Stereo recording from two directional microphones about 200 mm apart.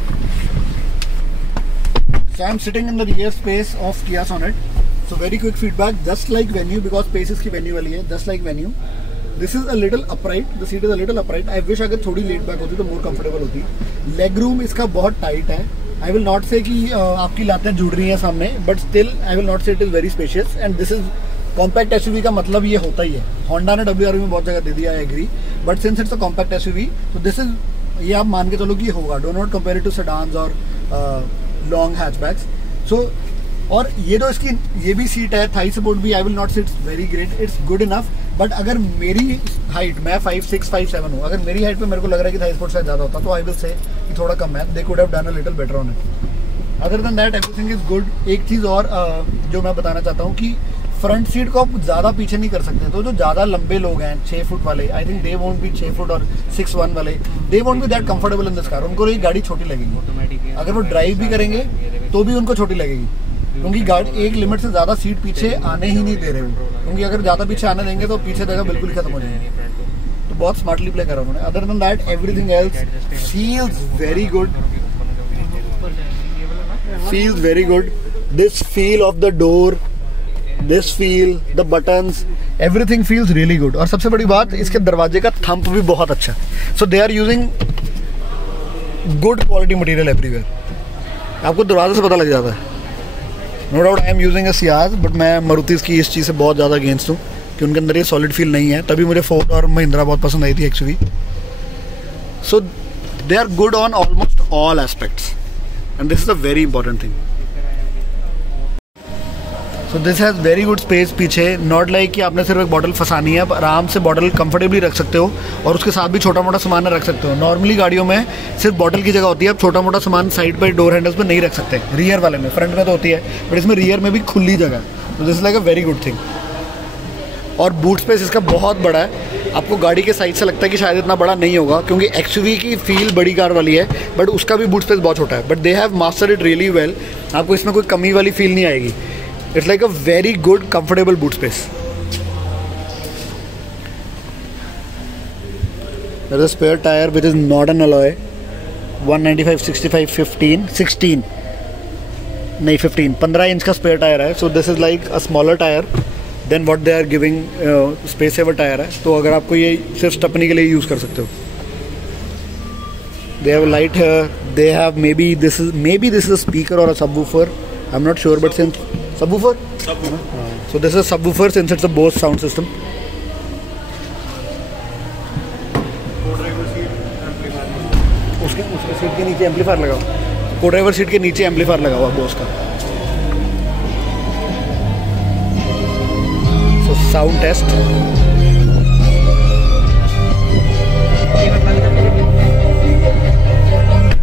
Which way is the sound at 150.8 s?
5° left (ahead or behind).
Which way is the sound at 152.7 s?
5° right (ahead or behind).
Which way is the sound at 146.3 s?
15° right (ahead or behind).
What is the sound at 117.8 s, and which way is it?
A man's voice, centre (ahead or behind).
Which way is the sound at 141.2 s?
Centre (ahead or behind).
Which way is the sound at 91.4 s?
5° right (ahead or behind).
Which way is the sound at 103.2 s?
Centre (ahead or behind).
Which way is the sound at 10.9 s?
10° right (ahead or behind).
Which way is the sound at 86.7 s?
Centre (ahead or behind).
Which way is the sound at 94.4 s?
20° right (ahead or behind).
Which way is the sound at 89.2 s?
10° left (ahead or behind).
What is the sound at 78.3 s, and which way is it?
Speech, 30° right (ahead or behind).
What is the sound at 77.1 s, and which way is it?
Speech, 50° right (ahead or behind).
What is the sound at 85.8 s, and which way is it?
Speech, 5° right (ahead or behind).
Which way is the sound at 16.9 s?
25° right (ahead or behind).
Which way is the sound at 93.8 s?
Centre (ahead or behind).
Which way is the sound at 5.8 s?
15° right (ahead or behind).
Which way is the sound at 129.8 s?
Centre (ahead or behind).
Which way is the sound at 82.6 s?
5° right (ahead or behind).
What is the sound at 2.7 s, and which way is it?
Speech, 15° right (ahead or behind).